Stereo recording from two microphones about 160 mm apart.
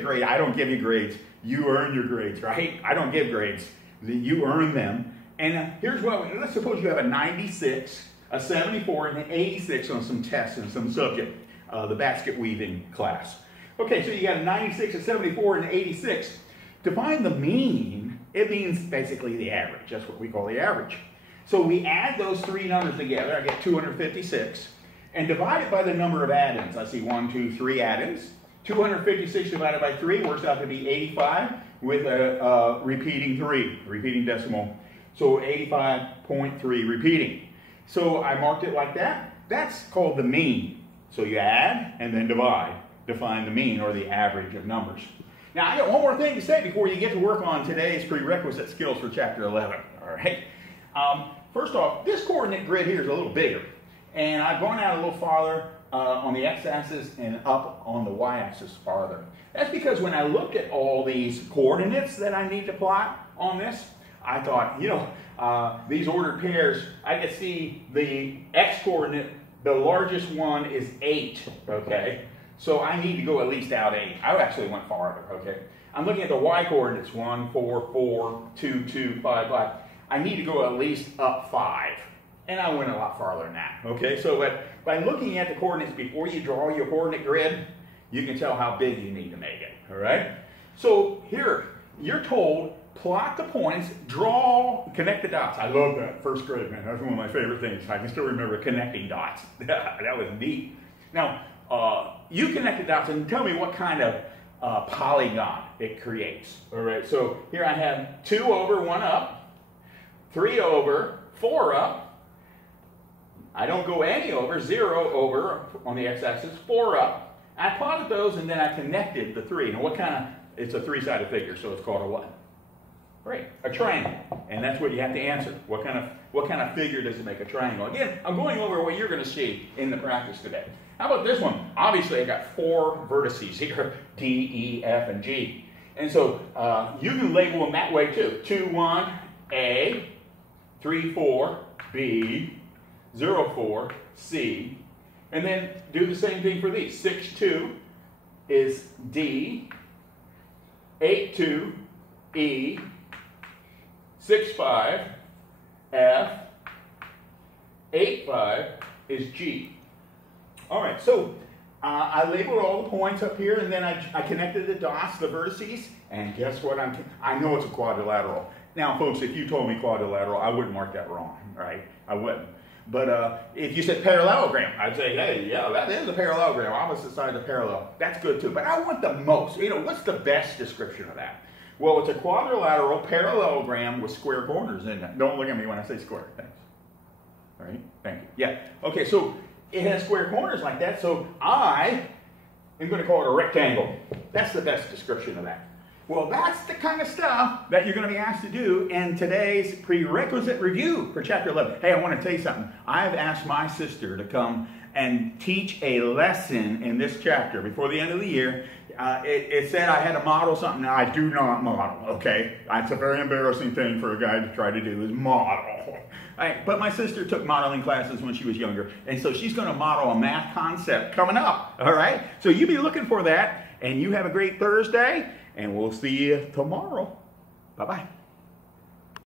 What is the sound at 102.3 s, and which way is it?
A man's voice, 20° right (ahead or behind).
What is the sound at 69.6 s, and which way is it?
Speech, 15° right (ahead or behind).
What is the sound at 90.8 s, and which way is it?
A man's voice, 20° right (ahead or behind).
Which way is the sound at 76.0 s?
15° right (ahead or behind).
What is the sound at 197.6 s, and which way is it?
A man's voice, 15° right (ahead or behind).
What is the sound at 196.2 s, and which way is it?
A woman's voice, 25° right (ahead or behind).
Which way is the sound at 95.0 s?
20° right (ahead or behind).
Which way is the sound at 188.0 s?
15° right (ahead or behind).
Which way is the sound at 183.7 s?
20° right (ahead or behind).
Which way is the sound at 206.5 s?
5° right (ahead or behind).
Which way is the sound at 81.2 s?
20° right (ahead or behind).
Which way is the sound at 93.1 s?
20° right (ahead or behind).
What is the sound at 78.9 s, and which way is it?
A man's voice, 20° right (ahead or behind).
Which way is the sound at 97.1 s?
15° right (ahead or behind).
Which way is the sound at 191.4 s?
20° right (ahead or behind).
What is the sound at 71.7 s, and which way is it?
A man's voice, 15° right (ahead or behind).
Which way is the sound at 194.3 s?
30° right (ahead or behind).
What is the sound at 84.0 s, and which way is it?
A man's voice, 20° right (ahead or behind).